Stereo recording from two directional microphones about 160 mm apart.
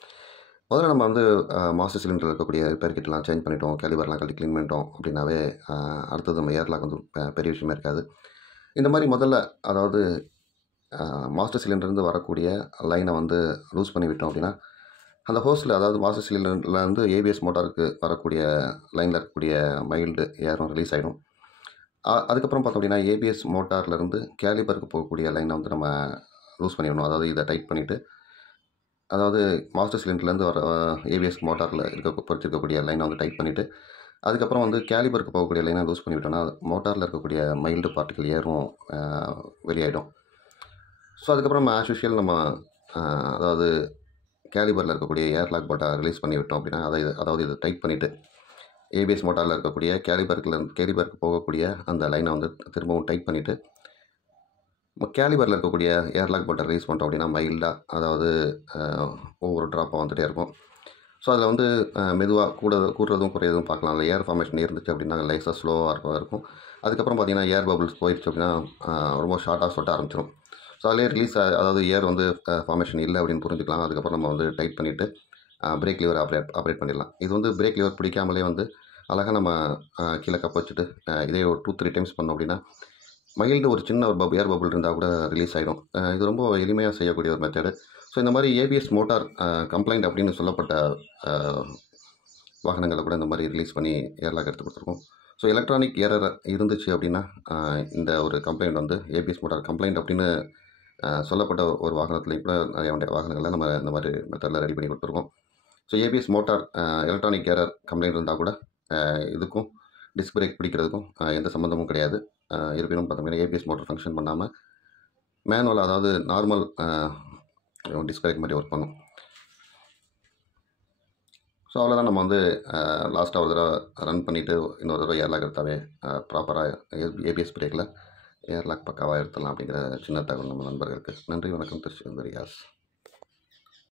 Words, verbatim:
முதல்ல நம்ம வந்து மாஸ்டர் சிலிண்டரில் இருக்கக்கூடிய ரிப்பேர் கிட்டலாம் சேஞ்ச் பண்ணிட்டோம், கேலிபர்லாம் கழட்டி க்ளீன் பண்ணிட்டோம் அப்படின்னாவே அடுத்தது நம்ம ஏர்லாக் வந்து பெரிய விஷயமே இருக்காது. இந்த மாதிரி முதல்ல அதாவது மாஸ்டர் சிலிண்டர்லேருந்து வரக்கூடிய லைனை வந்து லூஸ் பண்ணி விட்டோம் அப்படின்னா அந்த ஹோஸ்டில், அதாவது மாஸ்டர் சிலிண்டரில் வந்து ஏபிஎஸ் மோட்டாருக்கு வரக்கூடிய லைனில் இருக்கக்கூடிய மைல்டு ஏரும் ரிலீஸ் ஆகிடும். அதுக்கப்புறம் பார்த்தோம் அப்படின்னா ஏபிஎஸ் மோட்டார்லேருந்து கேலிபருக்கு போகக்கூடிய லைனை வந்து நம்ம லூஸ் பண்ணிடணும். அதாவது இதை டைட் பண்ணிவிட்டு, அதாவது மாஸ்டர் சிலிண்டர்லேருந்து வர ஏபிஎஸ் மோட்டாரில் இருக்க பொறுத்திருக்கக்கூடிய லைனை வந்து டைட் பண்ணிவிட்டு அதுக்கப்புறம் வந்து கேலிபருக்கு போகக்கூடிய லைனை லூஸ் பண்ணிவிட்டோம்னா மோட்டாரில் இருக்கக்கூடிய மைல்டு பார்ட்டிகள் ஏறும் வெளியாகிடும். ஸோ அதுக்கப்புறம் நம்ம ஆஸ் யூஷுவல் நம்ம அதாவது கேலிபரில் இருக்கக்கூடிய ஏர்லாக் போட்டை ரிலீஸ் பண்ணி விட்டோம் அப்படின்னா அதை அதாவது இதை டைட் பண்ணிவிட்டு ஏபிஎஸ் மோட்டாரில் இருக்கக்கூடிய கேலிபர்க்கில் கேலிபருக்கு போகக்கூடிய அந்த லைனை வந்து திரும்பவும் டைட் பண்ணிவிட்டு கேலிபரில் இருக்கக்கூடிய ஏர்லாக் போட்டை ரிலீஸ் பண்ணிட்டோம் அப்படின்னா மைல்டாக, அதாவது ஒவ்வொரு ட்ராப்பாக வந்துகிட்டே இருக்கும். ஸோ அதில் வந்து மெதுவாக கூட கூடுறதும் குறையதும் பார்க்கலாம். அதில் ஏர் ஃபார்மேஷன் இருந்துச்சு அப்படின்னா லைஸாக ஸ்லோவாக இருக்கும். அதுக்கப்புறம் பார்த்திங்கன்னா ஏர் பபுள்ஸ் போயிடுச்சு அப்படின்னா ரொம்ப ஷார்ட்டாக சொட்ட ஆரம்பிச்சிடும். ஸோ அதிலே ரிலீஸ் அதாவது ஏர் வந்து ஃபார்மேஷன் இல்லை அப்படின்னு புரிஞ்சுக்கலாம். அதுக்கப்புறம் நம்ம வந்து டைட் பண்ணிவிட்டு பிரேக் லிவர் ஆப்ரேட் ஆப்ரேட் பண்ணிடலாம். இது வந்து பிரேக் லிவர் பிடிக்காமலே வந்து அழகாக நம்ம கீழே கப் வச்சுட்டு இதே ஒரு டூ த்ரீ டைம்ஸ் பண்ணோம் அப்படின்னா மைல்டு ஒரு சின்ன ஒரு பப் ஏர் பபுள் இருந்தால் கூட ரிலீஸ் ஆகிடும். இது ரொம்ப எளிமையாக செய்யக்கூடிய ஒரு மெத்தடு. ஸோ இந்த மாதிரி ஏபிஎஸ் மோட்டார் கம்ப்ளைண்ட் அப்படின்னு சொல்லப்பட்ட வாகனங்களை கூட இந்த மாதிரி ரிலீஸ் பண்ணி ஏர்லாக் எடுத்து கொடுத்துருக்கோம். ஸோ எலக்ட்ரானிக் ஏரர் இருந்துச்சு அப்படின்னா இந்த ஒரு கம்ப்ளைண்ட் வந்து ஏபிஎஸ் மோட்டார் கம்ப்ளைண்ட் அப்படின்னு சொல்லப்பட்ட ஒரு வாகனத்துலேயும் கூட நிறைய வாகனங்களில் நம்ம இந்த மாதிரி மெத்தடில் ரெடி பண்ணி கொடுத்துருக்கோம். So ABS motor electronic error complaint இருந்தால் கூட இதுக்கும் டிஸ்க் பிரேக் பிடிக்கிறதுக்கும் எந்த சம்மந்தமும் கிடையாது. இருப்பினும் பார்த்தோம்னா ஏபிஎஸ் மோட்டார் ஃபங்க்ஷன் பண்ணாமல் மேனுவல், அதாவது நார்மல் டிஸ்க் பிரேக் மாதிரி ஒர்க் பண்ணும். ஸோ அவ்வளோதான். நம்ம வந்து லாஸ்ட்டாக ஒரு தடவை ரன் பண்ணிவிட்டு இன்னொரு தடவை ஏர்லாக் எடுத்தாவே ப்ராப்பராக ஏபிஎஸ் பிரேக்கில் ஏர்லாக் பக்காவாக எடுத்துடலாம் அப்படிங்கிற சின்ன தகவல் நம்ம நண்பர்களுக்கு. நன்றி, வணக்கம். திருச்சி ரியாஸ்.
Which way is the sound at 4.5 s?
35° left (ahead or behind).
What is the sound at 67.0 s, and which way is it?
Speech, 35° left (ahead or behind).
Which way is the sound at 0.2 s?
35° left (ahead or behind).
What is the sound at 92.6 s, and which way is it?
Speech, 35° left (ahead or behind).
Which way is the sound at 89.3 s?
40° left (ahead or behind).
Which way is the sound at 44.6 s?
35° left (ahead or behind).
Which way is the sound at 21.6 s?
30° left (ahead or behind).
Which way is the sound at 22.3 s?
30° left (ahead or behind).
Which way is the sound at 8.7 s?
25° left (ahead or behind).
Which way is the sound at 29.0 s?
30° left (ahead or behind).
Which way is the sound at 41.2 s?
30° left (ahead or behind).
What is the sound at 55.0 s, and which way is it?
Speech, 40° left (ahead or behind).